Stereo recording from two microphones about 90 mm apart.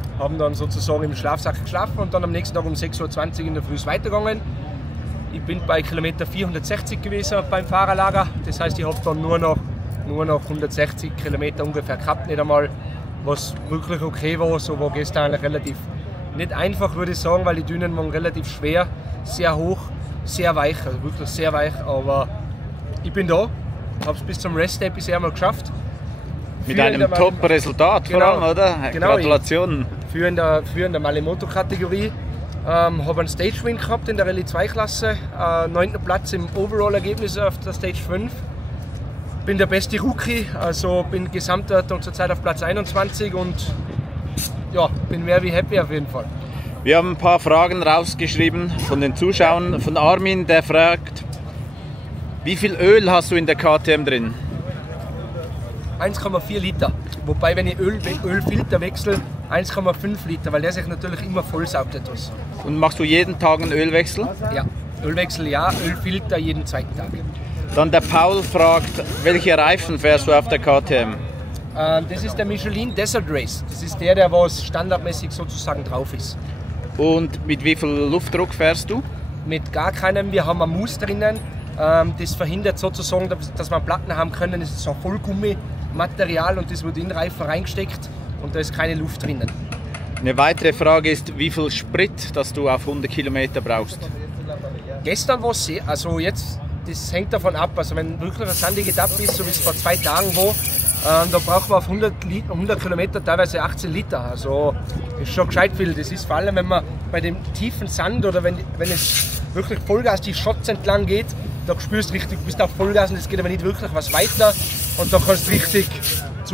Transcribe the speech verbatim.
haben dann sozusagen im Schlafsack geschlafen und dann am nächsten Tag um sechs Uhr zwanzig in der Früh weitergegangen. Ich bin bei Kilometer vierhundertsechzig gewesen beim Fahrerlager, das heißt, ich habe dann nur noch, nur noch hundertsechzig Kilometer ungefähr gehabt, nicht einmal, was wirklich okay war. So war gestern eigentlich relativ nicht einfach, würde ich sagen, weil die Dünen waren relativ schwer, sehr hoch, sehr weich, also wirklich sehr weich, aber ich bin da, habe es bis zum Rest Day bisher mal geschafft. Mit für einem Top-Resultat genau, vor allem, oder? Genau, Gratulation. Für in der, für in der Malemoto-Kategorie. Ähm, habe einen Stage-Win gehabt in der Rallye zwei Klasse, äh, neunten Platz im Overall-Ergebnis auf der Stage fünf. Bin der beste Rookie, also bin Gesamtwertung zurzeit auf Platz einundzwanzig und ja, bin mehr wie happy auf jeden Fall. Wir haben ein paar Fragen rausgeschrieben von den Zuschauern. Von Armin, der fragt, wie viel Öl hast du in der K T M drin? eins Komma vier Liter, wobei wenn ich Öl, Ölfilter wechsle, eins Komma fünf Liter, weil der sich natürlich immer vollsaugt etwas. Und machst du jeden Tag einen Ölwechsel? Ja, Ölwechsel ja, Ölfilter jeden zweiten Tag. Dann der Paul fragt, welche Reifen fährst du auf der K T M? Äh, das ist der Michelin Desert Race, das ist der, der was standardmäßig sozusagen drauf ist. Und mit wie viel Luftdruck fährst du? Mit gar keinem, wir haben ein Mousse drinnen, ähm, das verhindert sozusagen, dass wir Platten haben können, das ist so Vollgummi. Material und das wird in den Reifen reingesteckt und da ist keine Luft drinnen. Eine weitere Frage ist, wie viel Sprit, das du auf hundert Kilometer brauchst? Gestern war es sehr, also jetzt, das hängt davon ab, also wenn wirklich eine sandige Etappe ist, so wie es vor zwei Tagen war, ähm, da braucht man auf hundert Kilometer teilweise achtzehn Liter, also ist schon gescheit viel. Das ist vor allem, wenn man bei dem tiefen Sand oder wenn, wenn es wirklich Vollgas die Shots entlang geht, da spürst du richtig, du bist auf Vollgas und es geht aber nicht wirklich was weiter und da kannst du richtig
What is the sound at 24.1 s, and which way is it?
A man's voice, 5° left (ahead or behind).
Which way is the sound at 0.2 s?
Centre (ahead or behind).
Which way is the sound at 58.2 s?
Centre (ahead or behind).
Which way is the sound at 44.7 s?
5° left (ahead or behind).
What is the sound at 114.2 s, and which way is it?
Speech, 20° left (ahead or behind).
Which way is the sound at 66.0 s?
Centre (ahead or behind).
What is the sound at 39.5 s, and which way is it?
A man's voice, 5° left (ahead or behind).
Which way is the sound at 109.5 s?
Centre (ahead or behind).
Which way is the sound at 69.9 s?
5° left (ahead or behind).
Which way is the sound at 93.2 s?
5° left (ahead or behind).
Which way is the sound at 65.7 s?
20° left (ahead or behind).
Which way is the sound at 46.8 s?
10° left (ahead or behind).